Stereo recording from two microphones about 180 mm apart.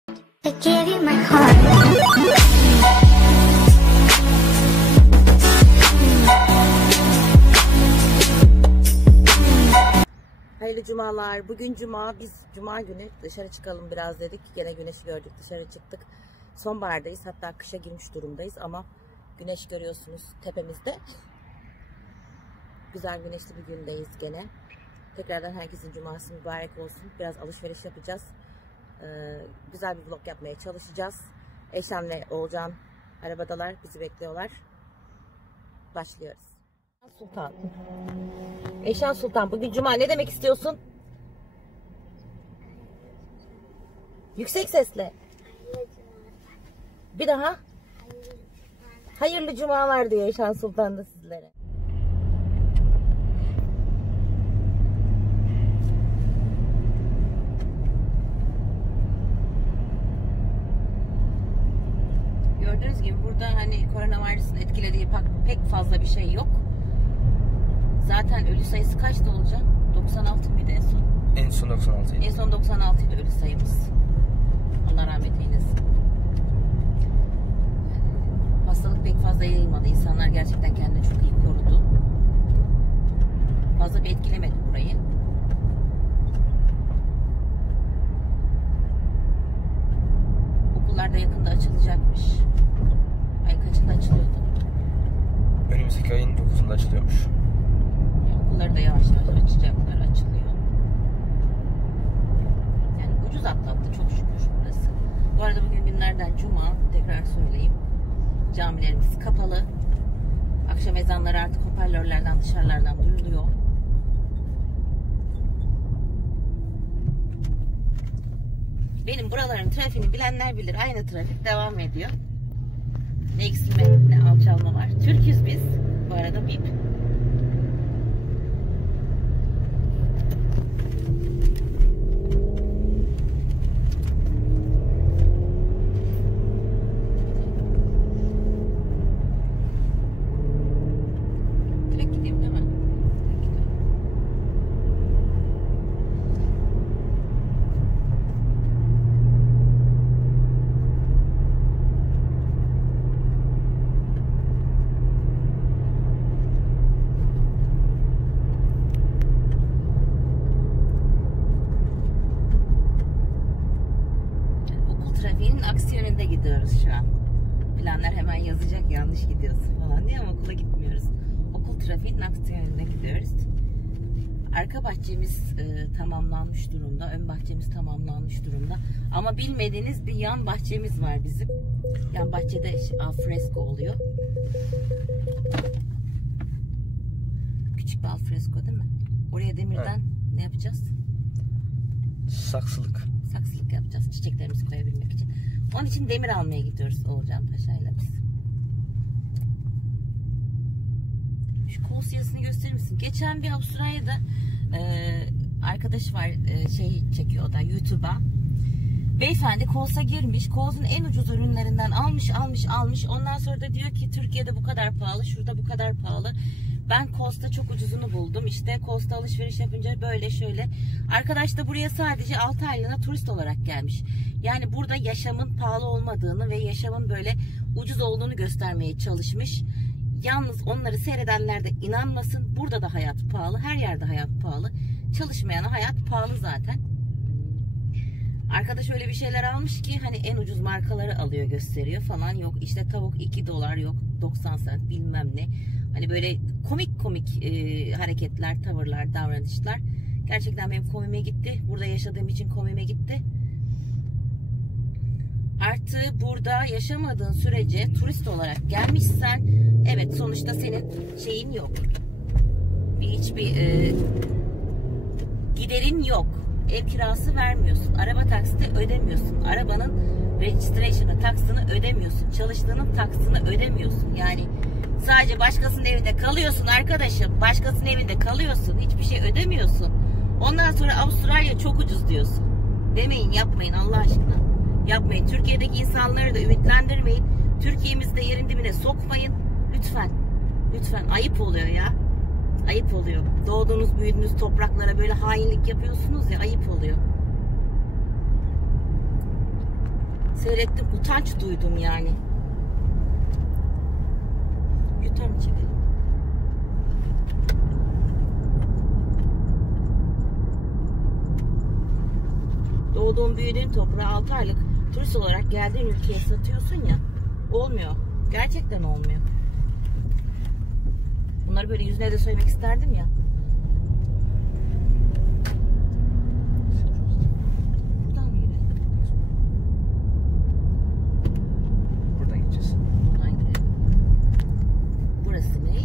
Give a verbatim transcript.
I gave you my heart. Hayırlı cumalar. Bugün cuma. Biz cuma günü dışarı çıkalım biraz dedik. Gene güneşi gördük, dışarı çıktık. Sonbahardayız, hatta kışa girmiş durumdayız ama güneş görüyorsunuz tepemizde. Güzel güneşli bir gündeyiz gene. Tekrardan herkesin cuması mübarek olsun. Biraz alışveriş yapacağız. Ee, güzel bir vlog yapmaya çalışacağız. Eşem ve Oğulcan arabadalar, bizi bekliyorlar. Başlıyoruz. Sultan. Eşen Sultan, bugün cuma, ne demek istiyorsun? Yüksek sesle. Bir daha. Hayırlı cumalar diyor Eşen Sultan da sizlere. Gördüğünüz gibi burada hani koronavirüsün etkilediği pek fazla bir şey yok. Zaten ölü sayısı kaçtı olacak? doksan altı mıydı en son? En son doksan altı. En son doksan altı idi ölü sayımız. Allah rahmet eylesin. Hastalık pek fazla yayılmadı. İnsanlar gerçekten kendini çok iyi korudu. Fazla bir etkilemedi burayı. Okullar da yakında açılacakmış. Ay kaçında açılıyordu? Önümüzdeki ayın dokuzunda açılıyormuş. Okulları da yavaş yavaş açacaklar, açılıyor. Yani ucuz atlattı çok şükür burası. Bu arada bugün günlerden cuma, tekrar söyleyeyim. Camilerimiz kapalı. Akşam ezanları artık hoparlörlerden, dışarılardan duyuluyor. Benim buraların trafiğini bilenler bilir. Aynı trafik devam ediyor. Ne eksilme ne alçalma var. Türk'üz biz. Bu arada bip. Aksi yönünde gidiyoruz şu an. Bilenler hemen yazacak, yanlış gidiyorsun falan diye, ama okula gitmiyoruz. Okul trafiğinin aksi yönünde gidiyoruz. Arka bahçemiz e, tamamlanmış durumda. Bahçemiz tamamlanmış durumda. Ama bilmediğiniz bir yan bahçemiz var bizim. Yan bahçede alfresco oluyor. Küçük bir alfresco değil mi? Oraya demirden evet. Ne yapacağız? Saksılık. Saksılık yapacağız. Çiçeklerimizi koyabilmek için. Onun için demir almaya gidiyoruz Oğulcan Paşa'yla biz. Şu kol siyasını gösterir misin? Geçen bir Avustralya'da e, arkadaş var e, şey çekiyor o da YouTube'a. Beyefendi Kols'a girmiş. Kols'un en ucuz ürünlerinden almış almış almış. Ondan sonra da diyor ki Türkiye'de bu kadar pahalı, şurada bu kadar pahalı. Ben Kols'ta çok ucuzunu buldum. İşte Kols'ta alışveriş yapınca böyle şöyle. Arkadaş da buraya sadece altı aylığına turist olarak gelmiş. Yani burada yaşamın pahalı olmadığını ve yaşamın böyle ucuz olduğunu göstermeye çalışmış. Yalnız onları seyredenler de inanmasın. Burada da hayat pahalı. Her yerde hayat pahalı. Çalışmayana hayat pahalı zaten. Arkadaş öyle bir şeyler almış ki hani en ucuz markaları alıyor gösteriyor falan. Yok işte tavuk iki dolar, yok doksan sent bilmem ne. Hani böyle komik komik e, hareketler, tavırlar, davranışlar. Gerçekten benim komiğime gitti. Burada yaşadığım için komiğime gitti. Artı burada yaşamadığın sürece turist olarak gelmişsen evet sonuçta senin şeyin yok. Bir hiçbir e, giderin yok. Ev kirası vermiyorsun. Araba taksiti ödemiyorsun. Arabanın registration'ı, taksını ödemiyorsun. Çalıştığının taksını ödemiyorsun. Yani sadece başkasının evinde kalıyorsun arkadaşım. Başkasının evinde kalıyorsun. Hiçbir şey ödemiyorsun. Ondan sonra Avustralya çok ucuz diyorsun. Demeyin, yapmayın Allah aşkına. Yapmayın. Türkiye'deki insanları da ümitlendirmeyin. Türkiye'mizi de yerin dibine sokmayın. Lütfen. Lütfen. Ayıp oluyor ya. Ayıp oluyor. Doğduğunuz, büyüdüğünüz topraklara böyle hainlik yapıyorsunuz ya, ayıp oluyor. Seyrettim, utanç duydum yani. Yutar mı çekelim? Doğduğun, büyüdüğün toprağı altı aylık turist olarak geldiğin ülkeye satıyorsun ya. Olmuyor. Gerçekten olmuyor. Bunları böyle yüzüne de söylemek isterdim ya. Buradan mı gidelim? Buradan gideceğiz. Buradan gidelim. Burası ne?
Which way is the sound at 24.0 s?
20° left (ahead or behind).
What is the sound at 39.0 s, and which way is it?
A woman's voice, centre (ahead or behind).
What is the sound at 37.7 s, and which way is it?
Music, 35° right (ahead or behind).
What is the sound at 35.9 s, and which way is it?
Speech, 15° left (ahead or behind).